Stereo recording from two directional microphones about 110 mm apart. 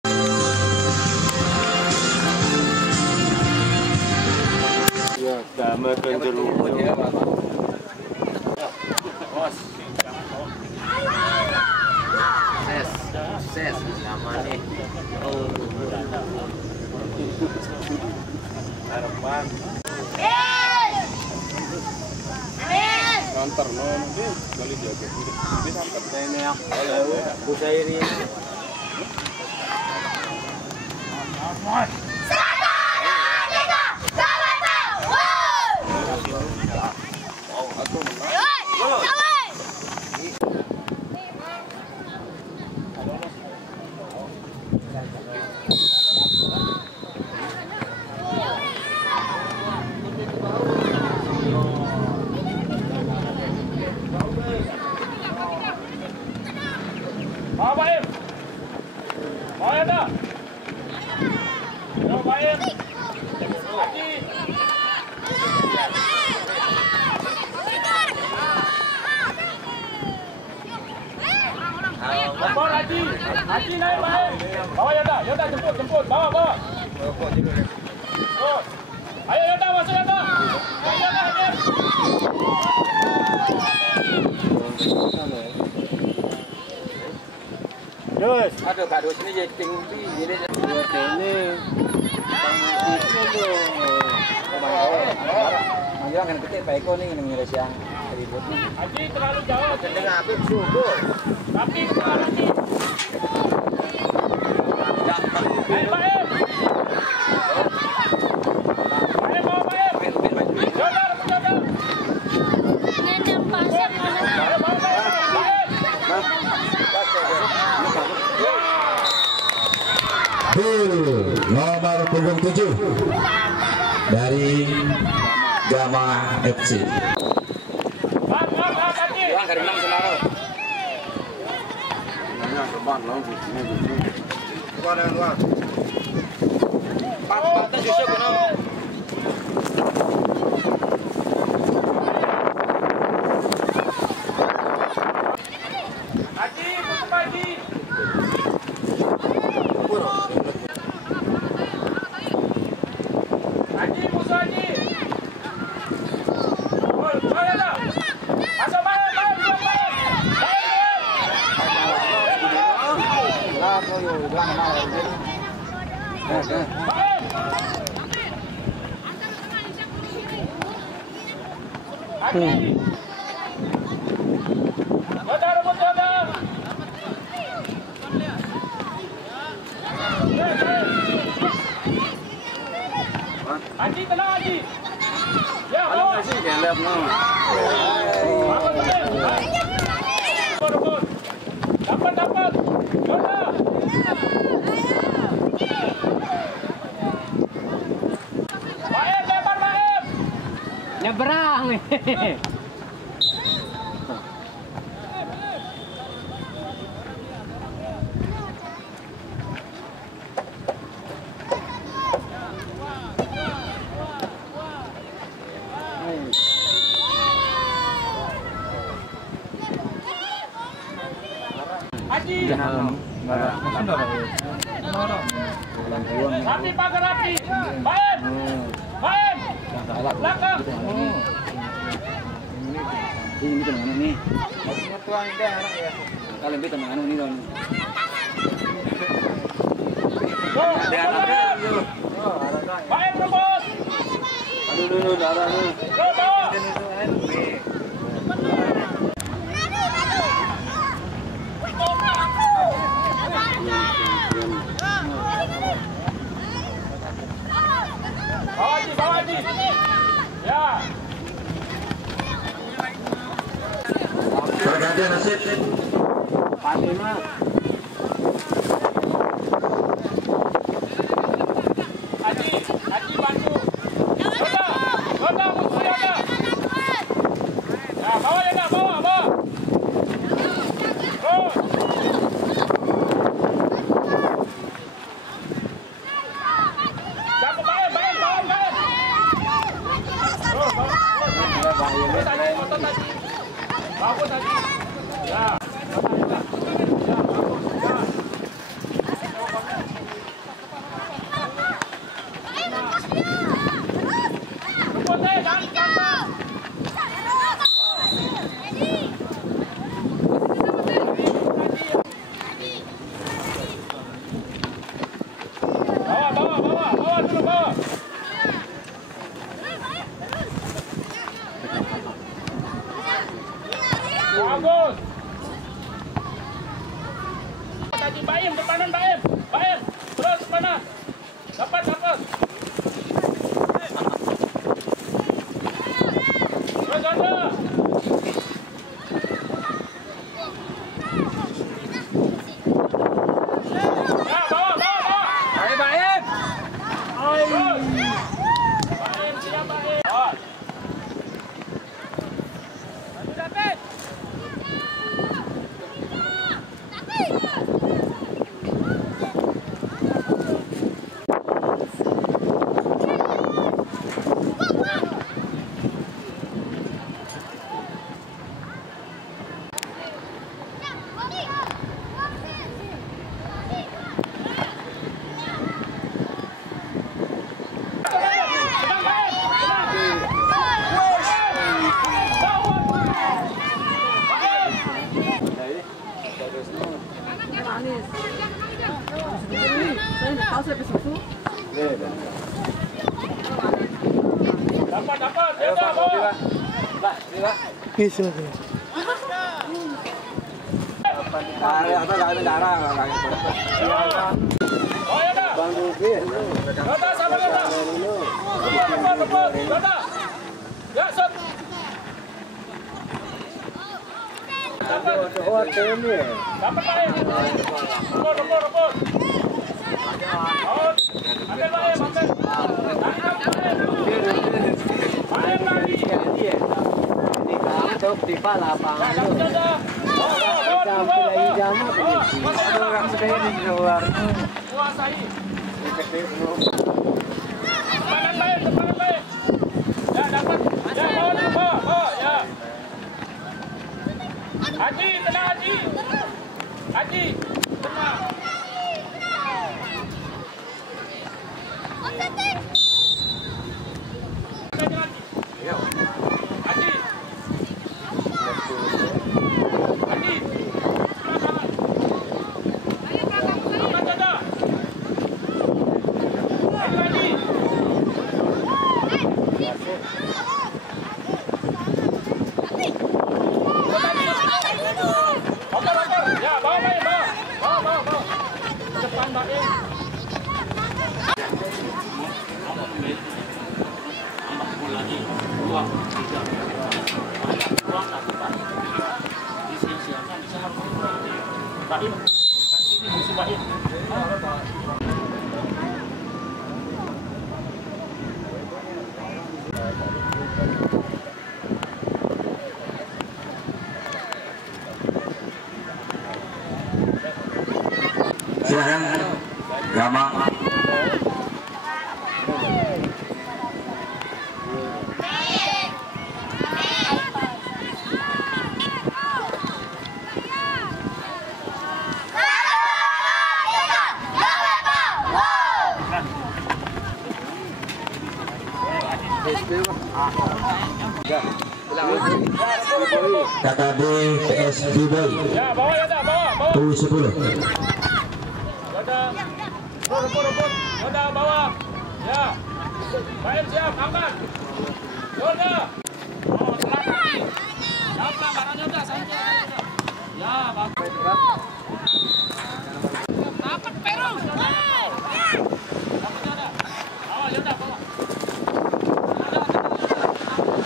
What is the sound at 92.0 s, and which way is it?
Run, 40° right (ahead or behind).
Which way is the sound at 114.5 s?
45° right (ahead or behind).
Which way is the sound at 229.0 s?
45° right (ahead or behind).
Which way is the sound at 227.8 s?
45° right (ahead or behind).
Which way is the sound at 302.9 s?
10° right (ahead or behind).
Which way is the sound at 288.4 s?
45° right (ahead or behind).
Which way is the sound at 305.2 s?
45° right (ahead or behind).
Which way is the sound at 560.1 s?
70° left (ahead or behind).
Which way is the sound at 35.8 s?
15° right (ahead or behind).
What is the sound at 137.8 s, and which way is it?
Speech, 35° right (ahead or behind).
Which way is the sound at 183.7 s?
50° right (ahead or behind).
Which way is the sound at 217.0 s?
45° right (ahead or behind).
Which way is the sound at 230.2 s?
45° right (ahead or behind).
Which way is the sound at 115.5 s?
45° right (ahead or behind).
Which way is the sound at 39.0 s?
10° right (ahead or behind).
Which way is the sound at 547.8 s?
45° right (ahead or behind).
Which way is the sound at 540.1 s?
5° left (ahead or behind).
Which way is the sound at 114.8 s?
25° right (ahead or behind).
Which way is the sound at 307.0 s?
30° right (ahead or behind).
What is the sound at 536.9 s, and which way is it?
Speech, 30° right (ahead or behind).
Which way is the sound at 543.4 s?
45° right (ahead or behind).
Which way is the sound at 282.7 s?
50° left (ahead or behind).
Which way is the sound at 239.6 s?
60° left (ahead or behind).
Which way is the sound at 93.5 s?
45° right (ahead or behind).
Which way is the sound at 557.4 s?
50° right (ahead or behind).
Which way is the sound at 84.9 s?
60° left (ahead or behind).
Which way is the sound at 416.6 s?
50° right (ahead or behind).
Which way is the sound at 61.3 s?
45° right (ahead or behind).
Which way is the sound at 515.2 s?
5° right (ahead or behind).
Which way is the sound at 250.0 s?
25° right (ahead or behind).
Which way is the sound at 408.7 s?
40° right (ahead or behind).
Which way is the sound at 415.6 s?
25° left (ahead or behind).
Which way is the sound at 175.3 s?
45° right (ahead or behind).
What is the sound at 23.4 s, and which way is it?
Speech, 40° right (ahead or behind).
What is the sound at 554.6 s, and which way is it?
Run, 45° right (ahead or behind).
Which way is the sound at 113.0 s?
50° right (ahead or behind).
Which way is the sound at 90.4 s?
50° right (ahead or behind).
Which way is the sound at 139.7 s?
40° left (ahead or behind).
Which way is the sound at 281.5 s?
70° left (ahead or behind).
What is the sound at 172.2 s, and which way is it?
Speech, 50° right (ahead or behind).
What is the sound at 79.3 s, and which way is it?
Speech, 50° right (ahead or behind).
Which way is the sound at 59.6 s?
50° right (ahead or behind).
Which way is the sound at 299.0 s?
90° left.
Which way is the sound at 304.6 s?
30° right (ahead or behind).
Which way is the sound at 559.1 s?
50° left (ahead or behind).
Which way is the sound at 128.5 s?
45° right (ahead or behind).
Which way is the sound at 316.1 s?
50° right (ahead or behind).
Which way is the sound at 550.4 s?
50° right (ahead or behind).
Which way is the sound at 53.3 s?
45° right (ahead or behind).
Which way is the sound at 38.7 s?
30° right (ahead or behind).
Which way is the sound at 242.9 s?
45° right (ahead or behind).